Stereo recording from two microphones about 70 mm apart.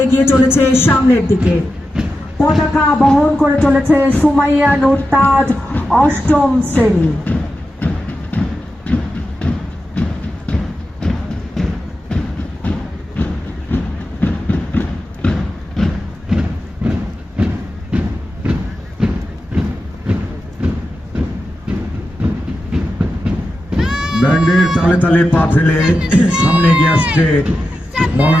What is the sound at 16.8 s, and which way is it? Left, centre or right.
Train, centre.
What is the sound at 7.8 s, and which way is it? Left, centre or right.
Music, left.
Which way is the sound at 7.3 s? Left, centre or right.
Left.